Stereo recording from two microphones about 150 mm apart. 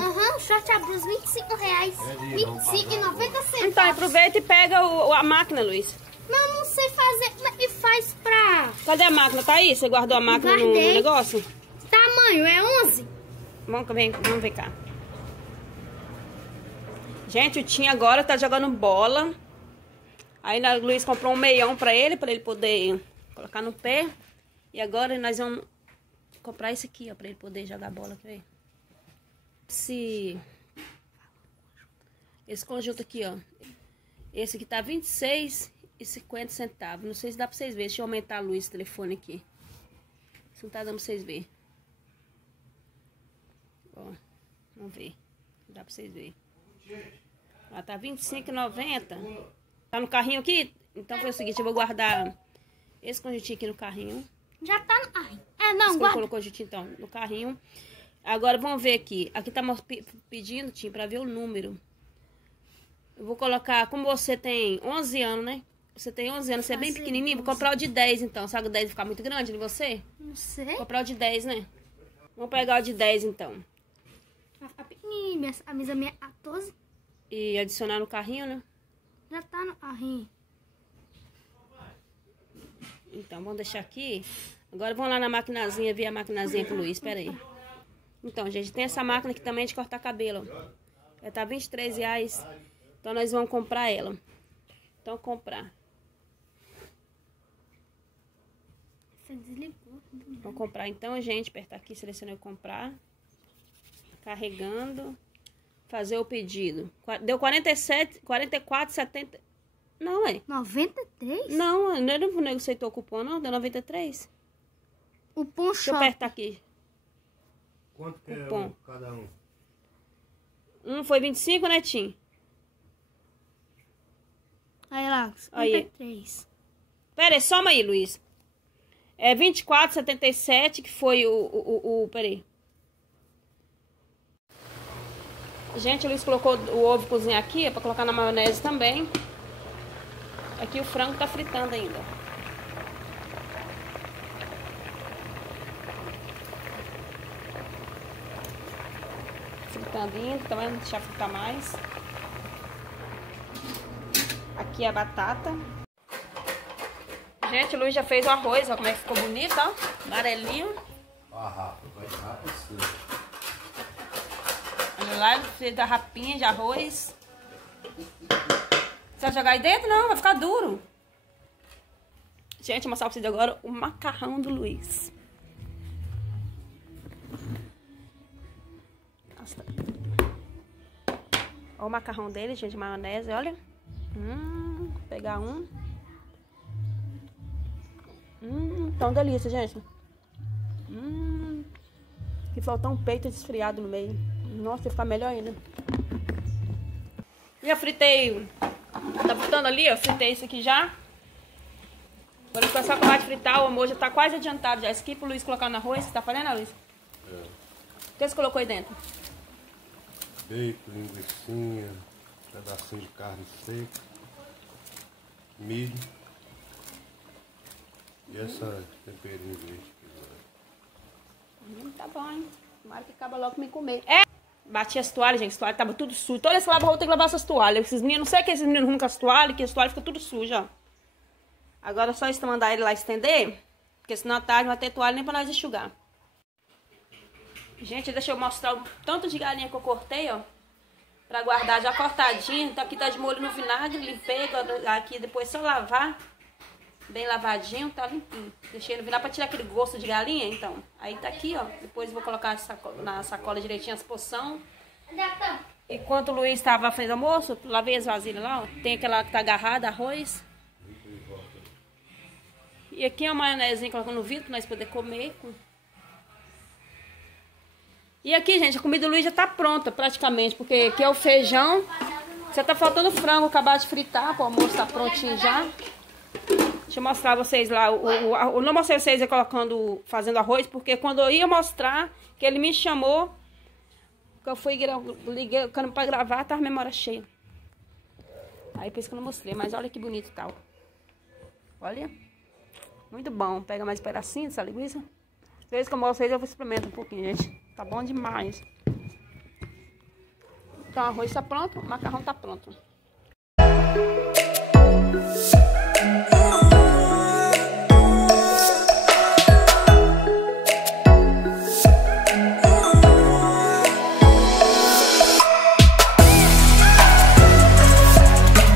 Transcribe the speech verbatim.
Aham, uhum, short Abrus, vinte e cinco reais. vinte e cinco e noventa centavos. Então aproveita e pega o, a máquina, Luiz. Mas eu não sei fazer. Como é que faz pra... Cadê a máquina? Tá aí? Você guardou a máquina no, no negócio? Tamanho é onze. Vamos, vem, vamos ver cá. Gente, o Tim agora tá jogando bola. Aí o Luiz comprou um meião pra ele, pra ele poder colocar no pé. E agora nós vamos comprar esse aqui, ó, pra ele poder jogar bola. Aqui. Esse... Esse conjunto aqui, ó. Esse aqui tá vinte e seis reais e cinquenta centavos. Não sei se dá pra vocês verem. Deixa eu aumentar a luz do telefone aqui. Se não tá dando pra vocês verem. Ó, vamos ver. Dá pra vocês verem. Ela tá vinte e cinco reais e noventa centavos. Tá no carrinho aqui? Então foi o seguinte, eu vou guardar esse conjuntinho aqui no carrinho. Já tá no carrinho. É, não, guarda. Colocou o conjuntinho então no carrinho. Agora vamos ver aqui. Aqui tá pedindo, Tim, pra ver o número. Eu vou colocar, como você tem onze anos, né? Você tem onze anos, você é bem pequenininho. Vou comprar o de dez então. Sabe o dez vai ficar muito grande de você? Não sei. Vou comprar o de dez, né? Vamos pegar o de dez então. Vai ficar pequenininho. A mesa minha é quatorze. E adicionar no carrinho, né? Já tá no carrinho. Então, vamos deixar aqui. Agora vamos lá na maquinazinha, ver a maquinazinha pro Luiz. Espera aí. Então, gente, tem essa máquina aqui também de cortar cabelo. Ela tá vinte e três reais. Então, nós vamos comprar ela. Então, comprar. Você desligou. Vamos comprar então, gente. Apertar aqui, selecionei comprar. Carregando. Fazer o pedido. Deu quarenta e sete, quarenta e quatro, setenta. Não, é? noventa e três? Não, não, não negociou o cupom, não. Deu noventa e três. O cupom Deixa eu apertar aqui. Quanto que é um, cada um? Um foi vinte e cinco, né, Tim? Aí lá, cinquenta e três. Aí. Pera aí, soma aí, Luiz. É vinte e quatro, setenta e sete, que foi o... o, o, o pera aí. Gente, o Luiz colocou o ovo cozinhar aqui, é pra colocar na maionese também. Aqui o frango tá fritando ainda. Fritando ainda, também não deixar fritar mais. Aqui a batata. Gente, o Luiz já fez o arroz, ó como é que ficou bonito, ó. Amarelinho. Ah, rápido, vai rápido sim. Olha lá, ele fez a rapinha de arroz. Você vai jogar aí dentro? Não, vai ficar duro. Gente, vou mostrar pra vocês agora o macarrão do Luiz. Nossa. Olha o macarrão dele, gente, maionese, olha. Hum, vou pegar um. Hum, tão delícia, gente. Hum, que faltou um peito desfriado no meio. Nossa, vai ficar melhor ainda. Já fritei. Tá fritando ali, ó. Fritei esse aqui já. Agora eu só acabar de fritar. O amor já tá quase adiantado já. Esse aqui pro Luiz colocar no arroz. Você tá fazendo, né, Luiz? É. O que você colocou aí dentro? Bacon, linguiça, pedacinho de carne seca, milho e essa temperinho verde. Hum, tá bom, hein? Tomara que acaba logo me comer. É! Bati as toalhas, gente. As toalhas tava tudo sujo. Toda essa lava-roupa tem que lavar essas toalhas. Esses meninos, não sei que esses meninos arrumam com as toalhas, que as toalhas ficam tudo sujas, ó. Agora é só isso mandar ele lá estender, porque senão à tarde não vai ter toalha nem pra nós enxugar. Gente, deixa eu mostrar o tanto de galinha que eu cortei, ó. Pra guardar já cortadinho. Então aqui tá de molho no vinagre, limpei. Aqui depois só lavar. Bem lavadinho, tá limpinho. Deixei no vinagre pra tirar aquele gosto de galinha, então. Aí tá aqui, ó. Depois eu vou colocar na sacola direitinho as poção. Enquanto o Luiz tava fazendo almoço, lavei as vasilhas lá, ó. Tem aquela que tá agarrada, arroz. E aqui é uma maionezinha colocando no vidro pra nós poder comer. E aqui, gente, a comida do Luiz já tá pronta praticamente, porque aqui é o feijão. Já tá faltando frango, acabar de fritar, o almoço tá prontinho já. Deixa eu mostrar vocês lá. O, o, eu não mostrei vocês aí colocando, fazendo arroz, porque quando eu ia mostrar, que ele me chamou, que eu fui liguei pra gravar, tava a memória cheia. Aí por isso que eu não mostrei, mas olha que bonito tal. Olha. Muito bom. Pega mais um pedacinho dessa linguiça. Às vezes que eu mostro vocês, eu vou experimentar um pouquinho, gente. Tá bom demais. Então o arroz tá pronto, o macarrão tá pronto.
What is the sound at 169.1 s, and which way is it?
Speech, 10° right (ahead or behind).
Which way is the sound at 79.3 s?
25° left (ahead or behind).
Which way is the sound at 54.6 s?
40° left (ahead or behind).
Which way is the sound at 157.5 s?
5° left (ahead or behind).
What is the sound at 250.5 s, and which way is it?
A woman's voice, centre (ahead or behind).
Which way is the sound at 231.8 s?
Centre (ahead or behind).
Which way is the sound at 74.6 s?
40° left (ahead or behind).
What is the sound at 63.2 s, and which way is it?
Speech, 5° left (ahead or behind).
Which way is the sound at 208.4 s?
15° left (ahead or behind).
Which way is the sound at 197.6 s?
10° left (ahead or behind).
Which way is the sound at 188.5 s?
5° right (ahead or behind).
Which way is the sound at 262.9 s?
5° left (ahead or behind).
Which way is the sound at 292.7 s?
10° left (ahead or behind).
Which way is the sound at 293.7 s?
15° left (ahead or behind).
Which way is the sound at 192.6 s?
Centre (ahead or behind).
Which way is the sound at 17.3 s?
10° left (ahead or behind).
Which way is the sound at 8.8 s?
35° left (ahead or behind).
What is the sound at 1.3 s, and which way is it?
A child's voice, 70° left (ahead or behind).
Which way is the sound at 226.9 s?
25° left (ahead or behind).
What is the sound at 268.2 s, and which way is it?
A woman's voice, 25° left (ahead or behind).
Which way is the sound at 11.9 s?
80° left.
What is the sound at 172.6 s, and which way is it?
Speech, 5° left (ahead or behind).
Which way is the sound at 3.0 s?
25° left (ahead or behind).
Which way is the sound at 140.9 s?
10° right (ahead or behind).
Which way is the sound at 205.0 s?
5° left (ahead or behind).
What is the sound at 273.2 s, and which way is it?
A woman's voice, 15° left (ahead or behind).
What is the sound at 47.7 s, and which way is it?
A woman's voice, centre (ahead or behind).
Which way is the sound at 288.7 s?
15° left (ahead or behind).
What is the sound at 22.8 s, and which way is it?
A woman's voice, centre (ahead or behind).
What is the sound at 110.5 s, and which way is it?
Speech, 15° left (ahead or behind).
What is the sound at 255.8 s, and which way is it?
A woman's voice, 10° left (ahead or behind).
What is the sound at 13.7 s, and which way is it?
Speech, 10° left (ahead or behind).